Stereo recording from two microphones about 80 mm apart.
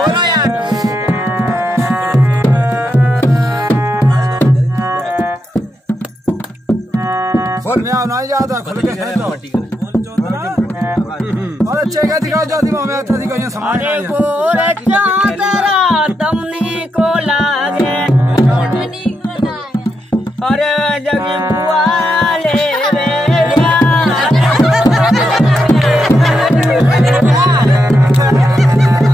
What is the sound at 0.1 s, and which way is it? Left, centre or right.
Music, right.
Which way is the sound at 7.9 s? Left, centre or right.
Right.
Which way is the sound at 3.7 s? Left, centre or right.
Right.